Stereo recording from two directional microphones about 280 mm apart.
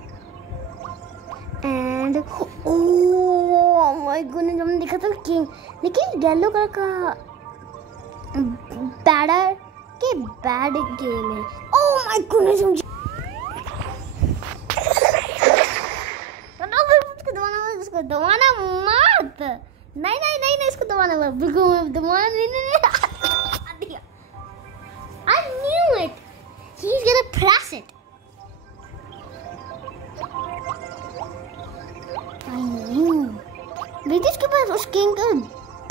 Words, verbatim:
And oh my God, हमने देखा था किंग। देखिए येलो कलर का बैडर के बैड गेम है। ओह माय गॉड, इसको दबाना मत। नहीं नहीं नहीं नहीं इसको दबाना मत, बिल्कुल दबाना नहीं नहीं नहीं। I knew it. He's gonna press it. I knew. देखिए इसके पास उस किंग का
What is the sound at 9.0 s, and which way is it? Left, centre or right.
Music, centre.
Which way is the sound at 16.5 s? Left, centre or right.
Centre.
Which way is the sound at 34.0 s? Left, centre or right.
Centre.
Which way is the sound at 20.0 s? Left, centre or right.
Right.